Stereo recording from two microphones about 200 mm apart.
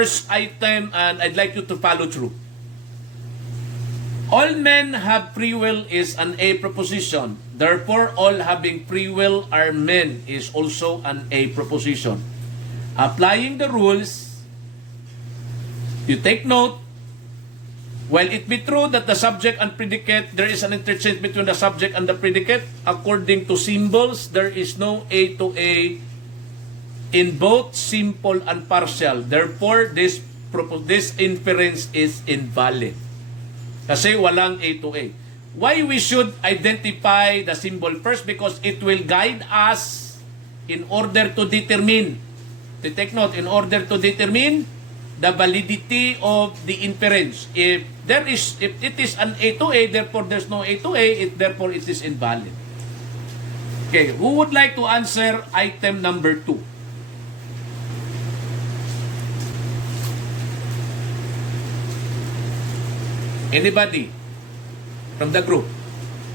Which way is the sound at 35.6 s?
40° right (ahead or behind).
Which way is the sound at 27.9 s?
40° right (ahead or behind).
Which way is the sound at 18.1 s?
35° right (ahead or behind).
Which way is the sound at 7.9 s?
40° right (ahead or behind).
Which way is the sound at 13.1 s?
40° right (ahead or behind).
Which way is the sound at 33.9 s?
40° right (ahead or behind).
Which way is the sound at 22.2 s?
35° right (ahead or behind).